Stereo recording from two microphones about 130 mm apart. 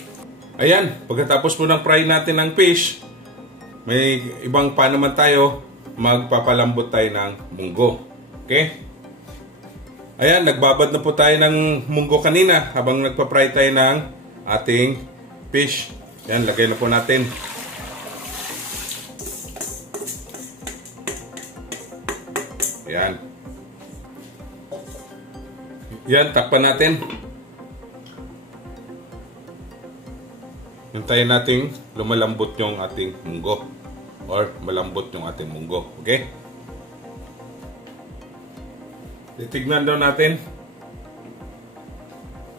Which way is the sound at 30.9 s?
50° right (ahead or behind).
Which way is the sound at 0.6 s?
75° right (ahead or behind).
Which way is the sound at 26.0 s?
90° right.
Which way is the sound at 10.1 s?
90° right.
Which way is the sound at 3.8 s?
90° right.